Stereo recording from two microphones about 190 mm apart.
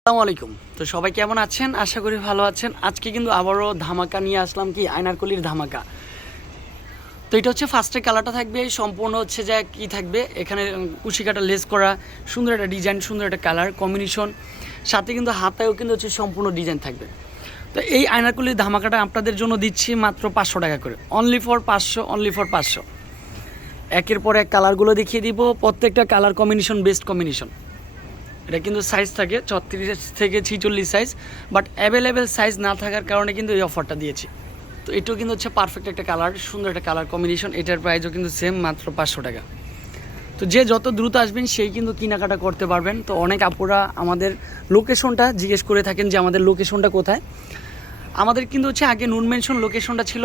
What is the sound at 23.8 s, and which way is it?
Speech, 10° left (ahead or behind).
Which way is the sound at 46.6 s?
20° right (ahead or behind).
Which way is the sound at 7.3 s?
Centre (ahead or behind).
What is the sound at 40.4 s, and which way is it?
Speech, centre (ahead or behind).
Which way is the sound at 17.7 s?
Centre (ahead or behind).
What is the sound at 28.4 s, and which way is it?
Speech, centre (ahead or behind).